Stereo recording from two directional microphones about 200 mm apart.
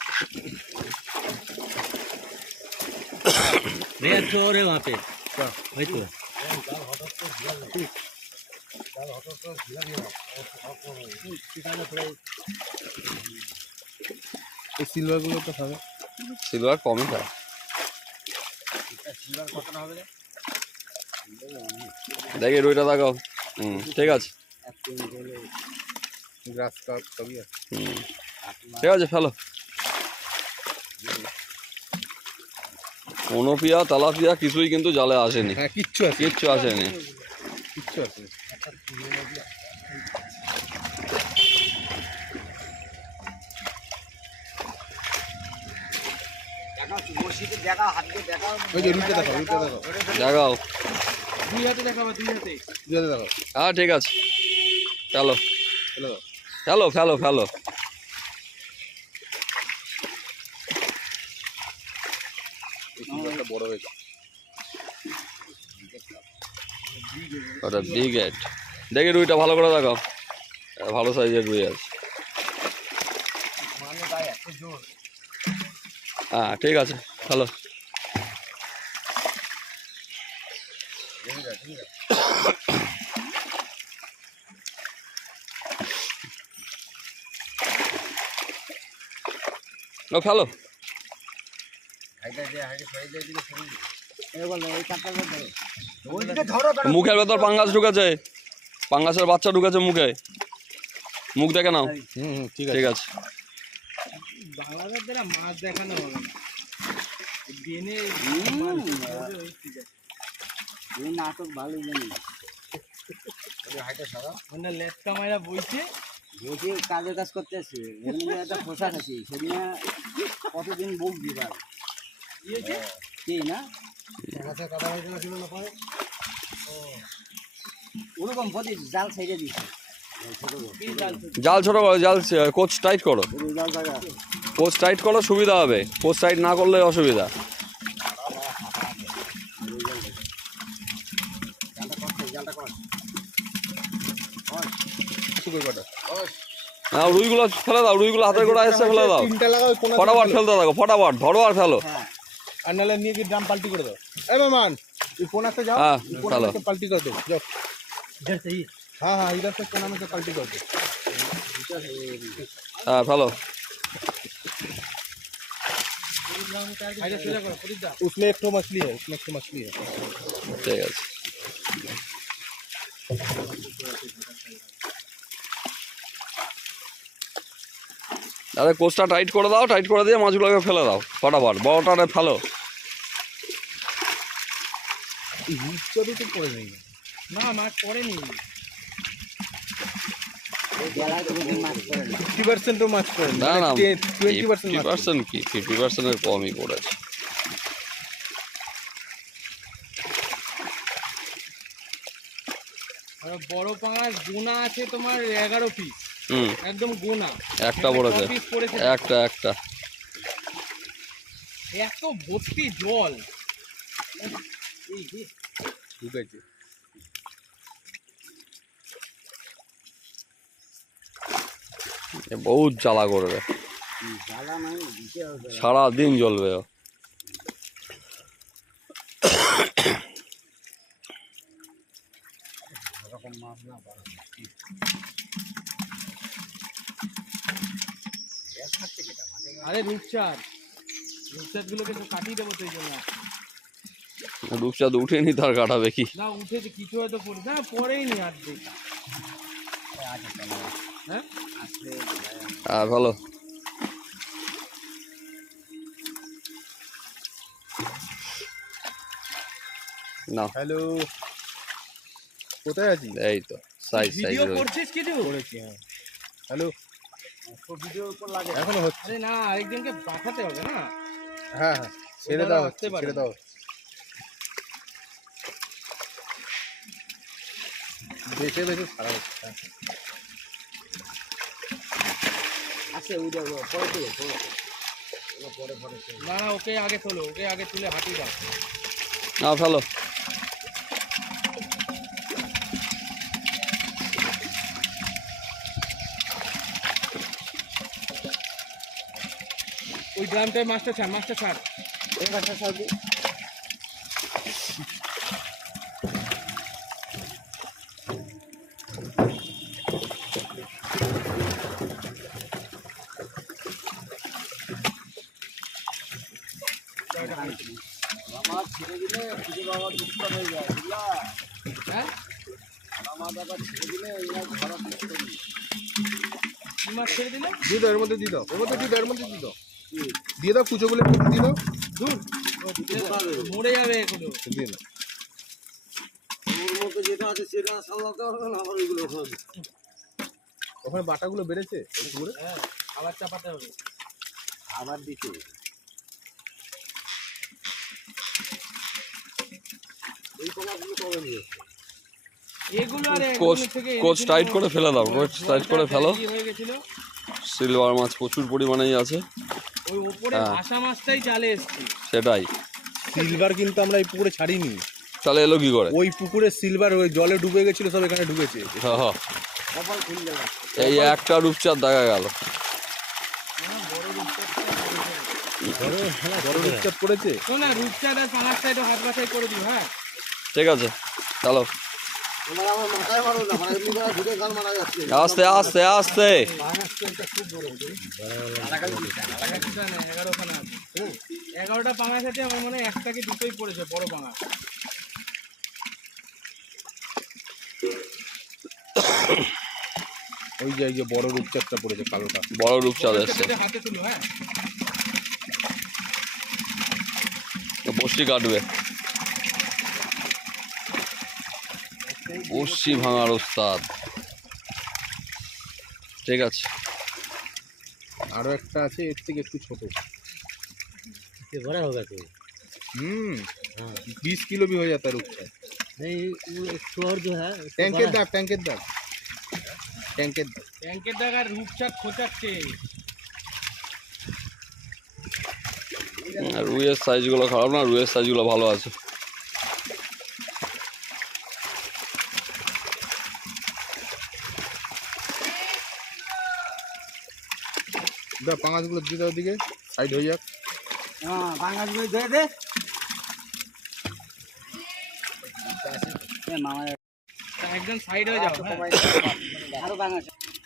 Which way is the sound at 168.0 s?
40° left (ahead or behind).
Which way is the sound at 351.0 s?
Centre (ahead or behind).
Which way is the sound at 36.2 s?
5° left (ahead or behind).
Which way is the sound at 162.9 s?
Centre (ahead or behind).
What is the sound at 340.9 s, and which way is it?
Speech, 60° left (ahead or behind).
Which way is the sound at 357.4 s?
Centre (ahead or behind).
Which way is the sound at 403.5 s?
55° left (ahead or behind).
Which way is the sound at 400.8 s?
55° left (ahead or behind).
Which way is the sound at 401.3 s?
40° left (ahead or behind).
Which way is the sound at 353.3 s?
Centre (ahead or behind).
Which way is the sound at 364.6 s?
Centre (ahead or behind).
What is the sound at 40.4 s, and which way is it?
Splash, 20° right (ahead or behind).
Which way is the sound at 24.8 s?
10° right (ahead or behind).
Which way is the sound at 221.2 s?
15° right (ahead or behind).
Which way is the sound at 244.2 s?
5° right (ahead or behind).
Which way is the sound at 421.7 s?
45° right (ahead or behind).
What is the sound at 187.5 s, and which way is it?
Speech, 60° left (ahead or behind).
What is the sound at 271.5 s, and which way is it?
Speech, 55° left (ahead or behind).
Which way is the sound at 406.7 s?
5° left (ahead or behind).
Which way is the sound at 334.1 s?
5° right (ahead or behind).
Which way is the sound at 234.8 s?
10° right (ahead or behind).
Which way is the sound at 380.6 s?
Centre (ahead or behind).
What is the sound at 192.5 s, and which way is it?
Speech, 60° left (ahead or behind).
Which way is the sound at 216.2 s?
55° left (ahead or behind).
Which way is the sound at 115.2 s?
45° left (ahead or behind).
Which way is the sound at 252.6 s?
5° left (ahead or behind).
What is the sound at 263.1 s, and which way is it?
Speech, 5° left (ahead or behind).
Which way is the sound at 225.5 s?
5° left (ahead or behind).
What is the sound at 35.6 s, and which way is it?
Speech, 60° left (ahead or behind).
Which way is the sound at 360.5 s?
60° left (ahead or behind).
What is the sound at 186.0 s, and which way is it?
Speech, 45° left (ahead or behind).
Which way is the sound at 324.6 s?
Centre (ahead or behind).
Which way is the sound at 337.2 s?
35° left (ahead or behind).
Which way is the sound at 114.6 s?
50° left (ahead or behind).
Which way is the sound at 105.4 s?
60° left (ahead or behind).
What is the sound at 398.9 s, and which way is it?
Cough, 15° right (ahead or behind).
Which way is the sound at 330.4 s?
50° left (ahead or behind).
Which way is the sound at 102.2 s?
40° left (ahead or behind).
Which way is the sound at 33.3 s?
Centre (ahead or behind).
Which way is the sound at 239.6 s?
55° left (ahead or behind).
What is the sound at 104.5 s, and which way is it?
Speech, 50° left (ahead or behind).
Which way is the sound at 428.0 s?
60° left (ahead or behind).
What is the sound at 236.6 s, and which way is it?
Sewing machine, 10° right (ahead or behind).